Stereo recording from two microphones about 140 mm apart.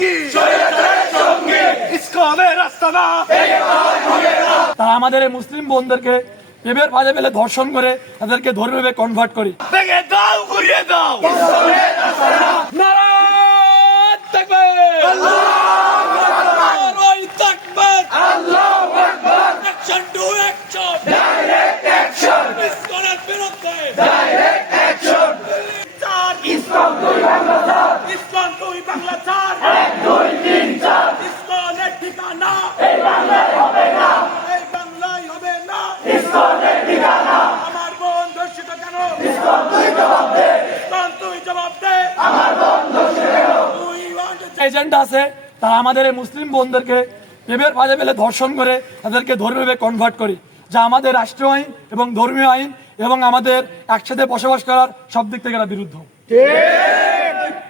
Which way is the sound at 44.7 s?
30° left (ahead or behind).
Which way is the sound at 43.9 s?
45° left (ahead or behind).